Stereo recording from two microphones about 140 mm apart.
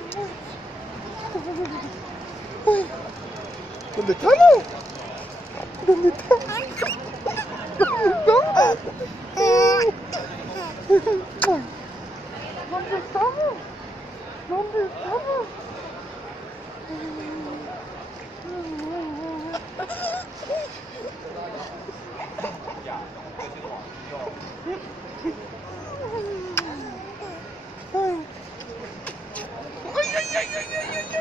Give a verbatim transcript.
¿Dónde estamos? ¿Dónde estamos? ¿Dónde estamos? ¿Dónde estamos?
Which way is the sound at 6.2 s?
20° left (ahead or behind).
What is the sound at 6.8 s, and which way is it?
Dog, 15° left (ahead or behind).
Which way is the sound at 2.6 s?
10° left (ahead or behind).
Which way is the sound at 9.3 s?
25° left (ahead or behind).